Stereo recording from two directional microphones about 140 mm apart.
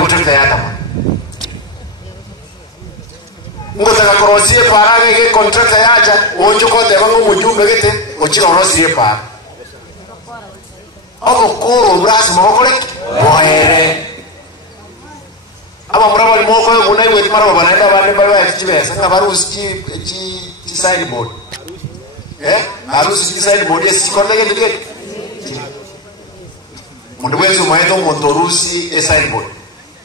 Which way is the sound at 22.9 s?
30° left (ahead or behind).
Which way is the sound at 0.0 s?
30° left (ahead or behind).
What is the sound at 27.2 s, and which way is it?
A man's voice, 30° left (ahead or behind).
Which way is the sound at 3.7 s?
30° left (ahead or behind).